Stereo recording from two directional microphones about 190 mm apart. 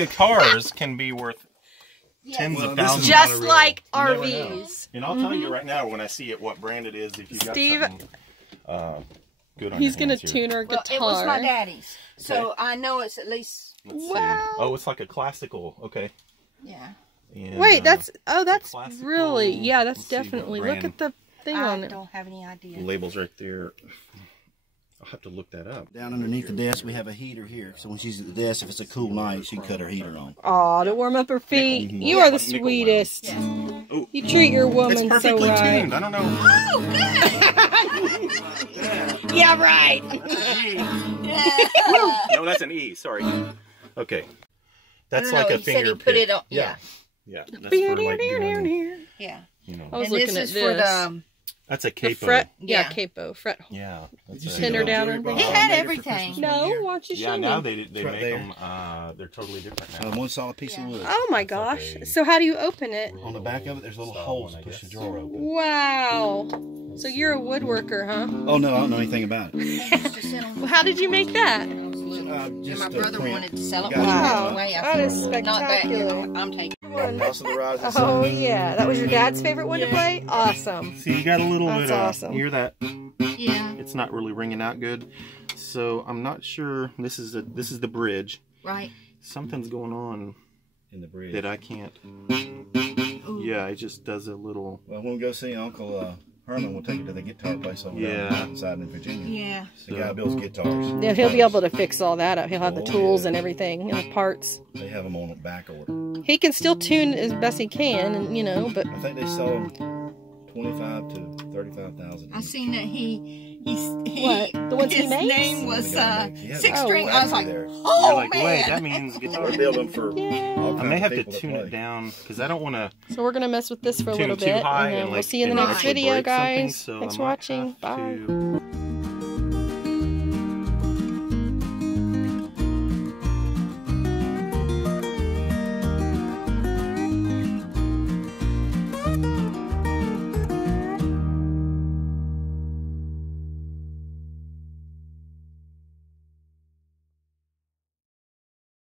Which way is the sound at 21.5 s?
15° right (ahead or behind).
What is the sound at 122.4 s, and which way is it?
Speech, centre (ahead or behind).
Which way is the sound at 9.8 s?
25° right (ahead or behind).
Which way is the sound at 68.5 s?
40° right (ahead or behind).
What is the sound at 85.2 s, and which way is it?
Speech, 10° right (ahead or behind).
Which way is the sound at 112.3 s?
45° left (ahead or behind).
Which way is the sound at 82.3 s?
30° right (ahead or behind).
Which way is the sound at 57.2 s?
30° left (ahead or behind).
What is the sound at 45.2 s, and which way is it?
Speech, 20° right (ahead or behind).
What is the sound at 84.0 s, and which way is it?
Speech, 5° right (ahead or behind).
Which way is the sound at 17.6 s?
15° right (ahead or behind).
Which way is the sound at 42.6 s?
10° right (ahead or behind).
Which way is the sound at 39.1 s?
35° right (ahead or behind).